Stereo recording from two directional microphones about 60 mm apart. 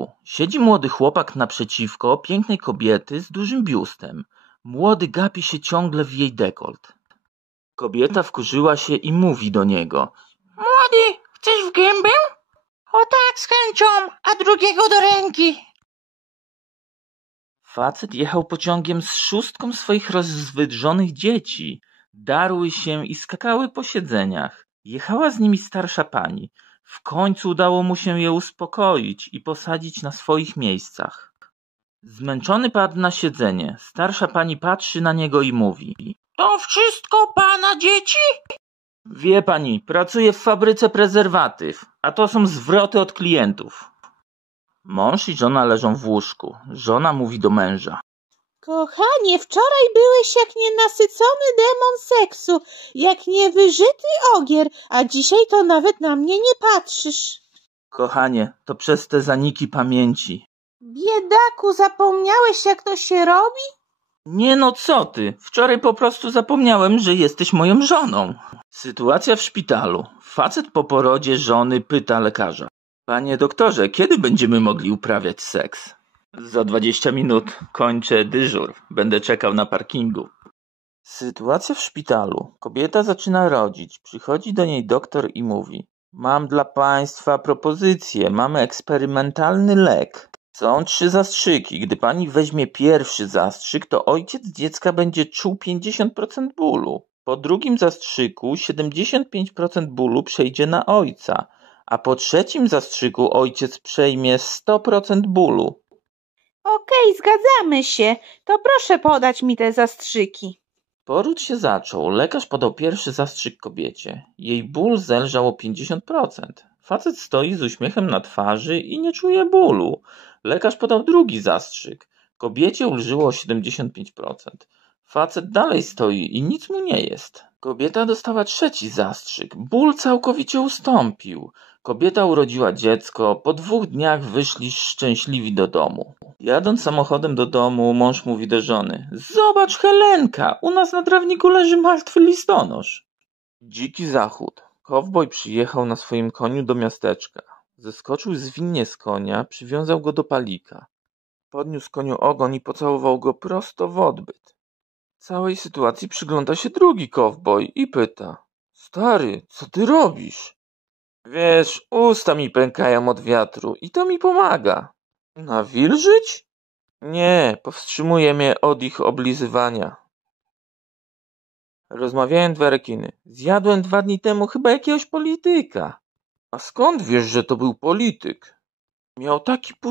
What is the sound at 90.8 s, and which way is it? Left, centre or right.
Speech, right.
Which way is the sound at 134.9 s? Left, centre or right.
Right.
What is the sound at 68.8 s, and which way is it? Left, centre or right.
Speech, right.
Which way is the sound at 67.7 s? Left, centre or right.
Right.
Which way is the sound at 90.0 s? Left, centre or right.
Right.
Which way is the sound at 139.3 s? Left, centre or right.
Right.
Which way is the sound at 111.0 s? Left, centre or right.
Right.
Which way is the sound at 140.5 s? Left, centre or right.
Right.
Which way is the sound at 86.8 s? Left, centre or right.
Right.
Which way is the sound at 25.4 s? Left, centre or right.
Right.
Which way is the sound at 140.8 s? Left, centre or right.
Right.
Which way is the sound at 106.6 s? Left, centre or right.
Right.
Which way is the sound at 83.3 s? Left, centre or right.
Right.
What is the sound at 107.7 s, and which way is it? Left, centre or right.
Speech, right.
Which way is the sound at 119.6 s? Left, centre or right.
Right.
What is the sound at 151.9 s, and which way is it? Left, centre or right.
Speech, right.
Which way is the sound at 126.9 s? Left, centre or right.
Right.